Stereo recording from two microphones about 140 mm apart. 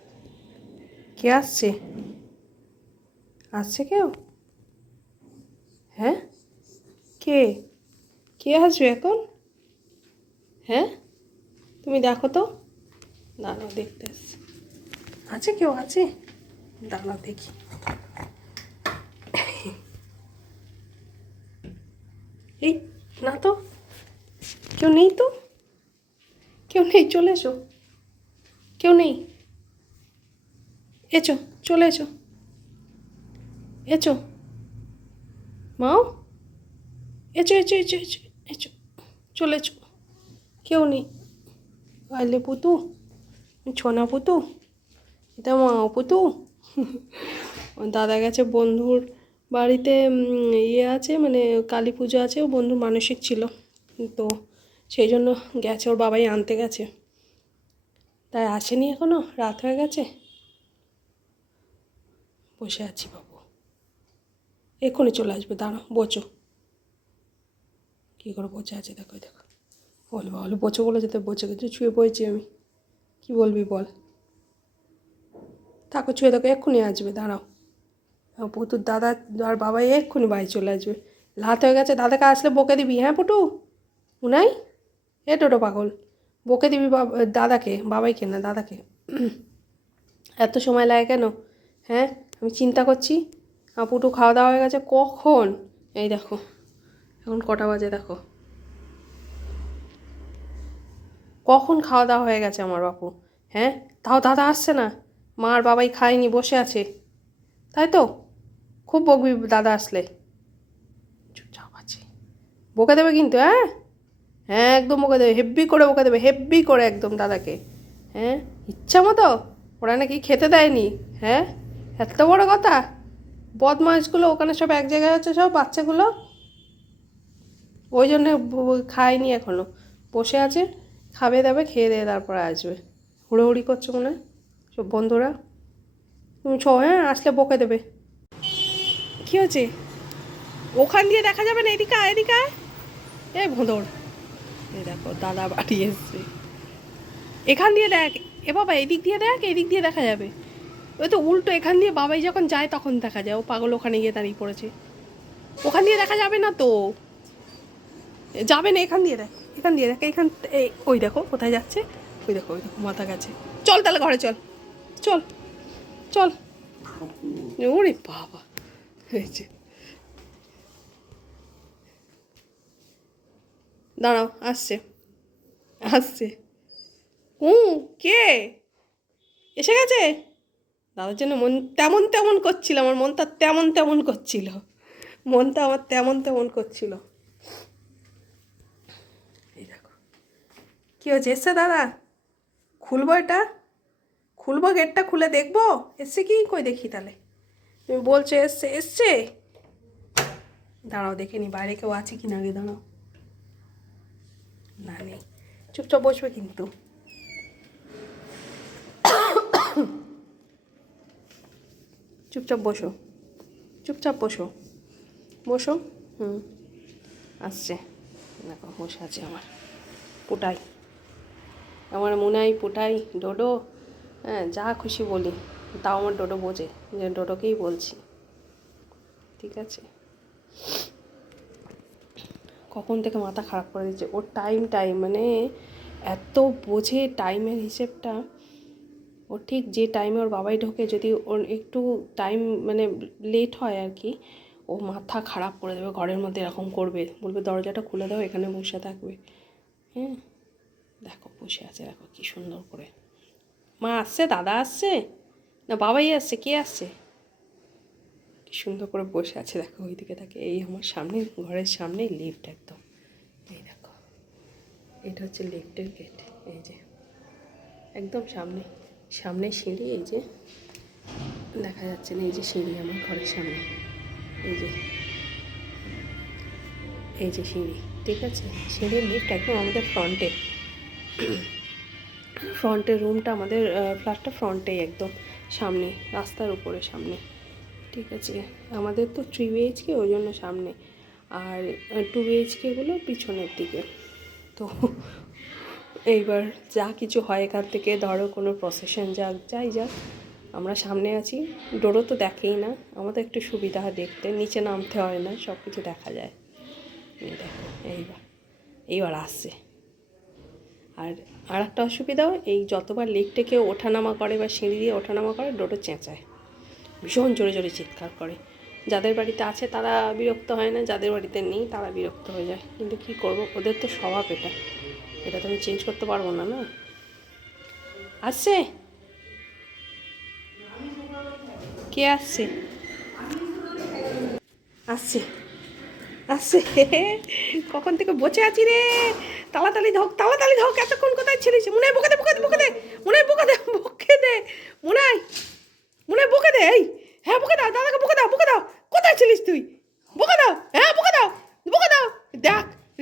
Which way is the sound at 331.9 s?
Centre (ahead or behind).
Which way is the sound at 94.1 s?
5° left (ahead or behind).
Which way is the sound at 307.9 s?
10° right (ahead or behind).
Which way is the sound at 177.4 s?
Centre (ahead or behind).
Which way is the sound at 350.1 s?
Centre (ahead or behind).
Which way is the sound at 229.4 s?
5° left (ahead or behind).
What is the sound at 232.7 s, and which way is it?
Speech, 5° right (ahead or behind).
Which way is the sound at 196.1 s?
20° left (ahead or behind).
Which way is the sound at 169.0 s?
5° left (ahead or behind).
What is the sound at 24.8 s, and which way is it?
Speech, 15° left (ahead or behind).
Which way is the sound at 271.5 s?
20° right (ahead or behind).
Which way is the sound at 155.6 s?
Centre (ahead or behind).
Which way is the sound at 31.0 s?
Centre (ahead or behind).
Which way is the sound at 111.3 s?
10° left (ahead or behind).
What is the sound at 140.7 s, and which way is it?
A woman's voice, centre (ahead or behind).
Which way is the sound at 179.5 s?
5° left (ahead or behind).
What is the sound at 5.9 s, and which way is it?
A woman's voice, 5° left (ahead or behind).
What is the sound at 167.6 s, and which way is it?
A woman's voice, centre (ahead or behind).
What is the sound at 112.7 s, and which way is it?
A woman's voice, 5° left (ahead or behind).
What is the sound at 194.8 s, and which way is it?
A woman's voice, 20° left (ahead or behind).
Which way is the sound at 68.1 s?
Centre (ahead or behind).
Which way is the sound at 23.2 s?
25° left (ahead or behind).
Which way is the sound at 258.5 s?
5° right (ahead or behind).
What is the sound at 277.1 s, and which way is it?
A woman's voice, 10° right (ahead or behind).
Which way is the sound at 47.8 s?
Centre (ahead or behind).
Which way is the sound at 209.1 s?
20° left (ahead or behind).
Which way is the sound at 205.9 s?
30° left (ahead or behind).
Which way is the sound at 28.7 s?
Centre (ahead or behind).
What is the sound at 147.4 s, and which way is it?
A woman's voice, centre (ahead or behind).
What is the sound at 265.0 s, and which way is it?
A woman's voice, 20° right (ahead or behind).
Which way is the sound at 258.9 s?
5° right (ahead or behind).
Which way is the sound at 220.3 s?
10° left (ahead or behind).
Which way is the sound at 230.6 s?
Centre (ahead or behind).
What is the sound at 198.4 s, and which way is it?
Speech, 30° left (ahead or behind).